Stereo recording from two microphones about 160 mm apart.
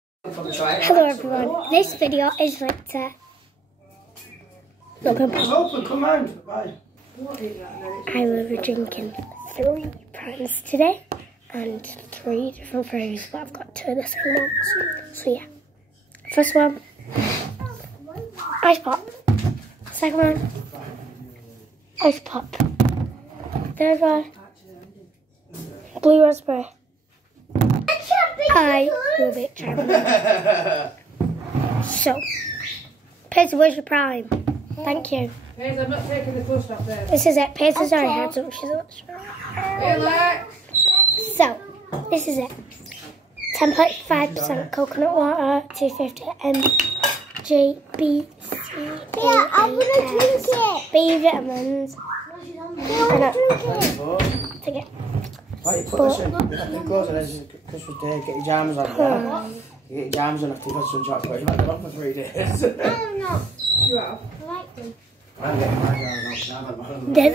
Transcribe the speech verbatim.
Hello everyone, this video is like to look at come on. I will be drinking three brands today and three different flavours, but I've got two of the same ones. So yeah, first one, ice pop. Second one, ice pop. Third one, blue raspberry. I will be trying. So, Paisley, where's your prime? Thank you. Paisley, I'm not taking the full stop there. This is it. Paisley's already had some. She's So, this is it. ten point five percent coconut water, two fifty M G B C. Yeah, I'm going to drink it. B vitamins. I want to drink it. Right, you put this in, you have to close it as Christmas Day, get your jams on there. You get your jams on after you've had some chocolate, you've had them on for three days. I don't know. You have? I like them. I'm getting my jams on, now I've had mine.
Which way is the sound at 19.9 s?
10° left (ahead or behind).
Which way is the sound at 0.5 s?
15° left (ahead or behind).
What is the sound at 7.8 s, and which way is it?
Speech, 10° left (ahead or behind).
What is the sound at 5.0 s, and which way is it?
Speech, 15° left (ahead or behind).